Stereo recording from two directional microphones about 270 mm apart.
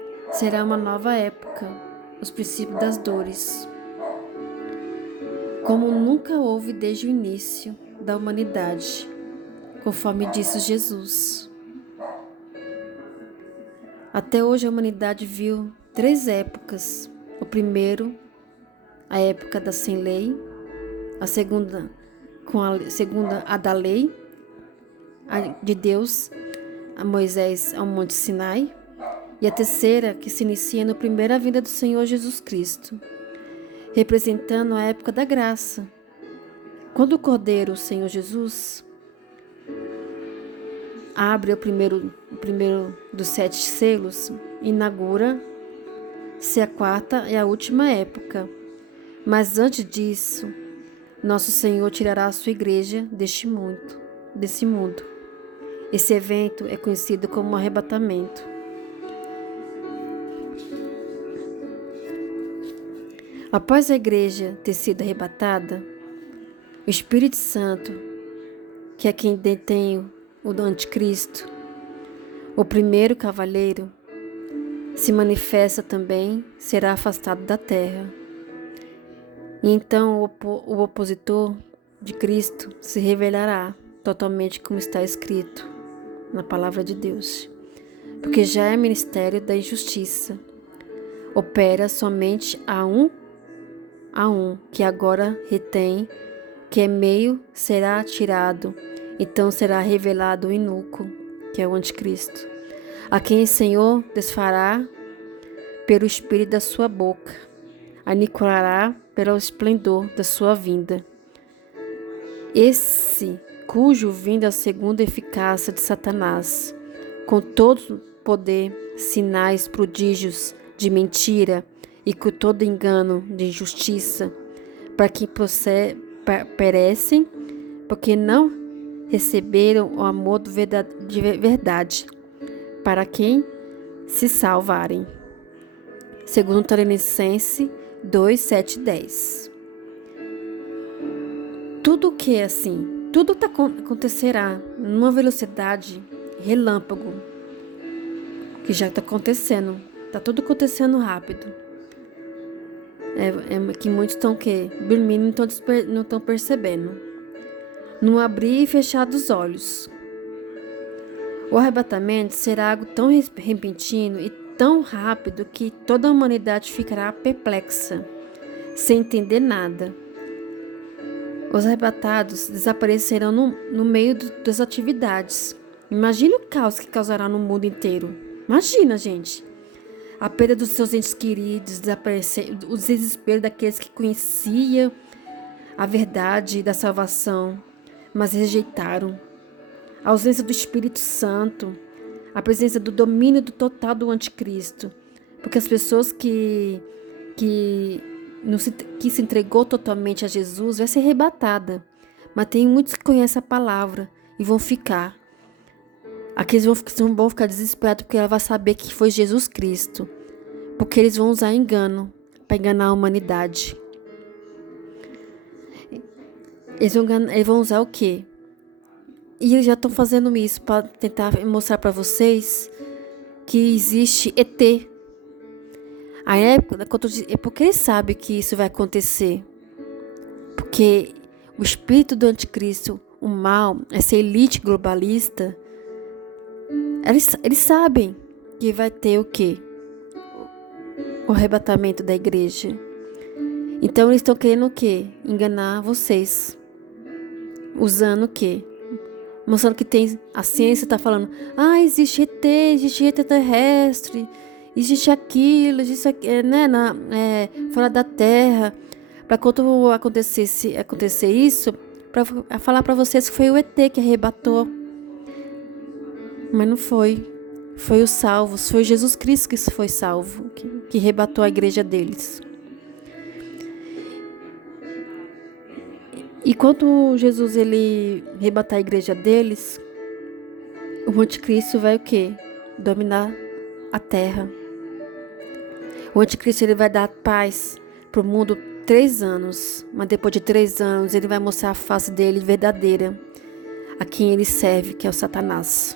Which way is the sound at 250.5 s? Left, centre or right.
Right.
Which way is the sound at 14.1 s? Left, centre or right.
Right.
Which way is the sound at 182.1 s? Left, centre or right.
Right.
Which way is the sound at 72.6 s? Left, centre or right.
Right.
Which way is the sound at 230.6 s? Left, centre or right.
Right.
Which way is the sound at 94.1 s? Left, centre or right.
Right.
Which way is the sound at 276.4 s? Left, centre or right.
Right.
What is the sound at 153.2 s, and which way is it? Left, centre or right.
Speech, right.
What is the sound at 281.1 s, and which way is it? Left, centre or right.
Speech, right.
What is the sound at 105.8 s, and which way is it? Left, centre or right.
A woman's voice, right.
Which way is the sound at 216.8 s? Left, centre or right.
Right.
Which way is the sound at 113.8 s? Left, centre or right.
Right.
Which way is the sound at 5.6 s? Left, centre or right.
Right.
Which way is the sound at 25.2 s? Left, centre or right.
Right.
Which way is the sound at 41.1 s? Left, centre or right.
Right.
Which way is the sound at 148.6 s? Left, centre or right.
Right.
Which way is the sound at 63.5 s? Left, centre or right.
Right.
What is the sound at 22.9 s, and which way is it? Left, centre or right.
A woman's voice, right.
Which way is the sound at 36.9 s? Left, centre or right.
Right.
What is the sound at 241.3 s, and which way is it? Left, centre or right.
Speech, right.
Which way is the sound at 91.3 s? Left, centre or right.
Right.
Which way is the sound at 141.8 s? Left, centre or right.
Right.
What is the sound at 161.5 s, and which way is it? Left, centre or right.
A woman's voice, right.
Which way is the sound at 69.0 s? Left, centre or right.
Right.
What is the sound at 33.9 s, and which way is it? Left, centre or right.
A woman's voice, right.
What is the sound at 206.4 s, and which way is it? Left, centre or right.
A woman's voice, right.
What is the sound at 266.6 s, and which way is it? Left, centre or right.
A woman's voice, right.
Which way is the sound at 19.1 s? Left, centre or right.
Right.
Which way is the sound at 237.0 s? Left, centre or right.
Right.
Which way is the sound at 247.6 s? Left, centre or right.
Right.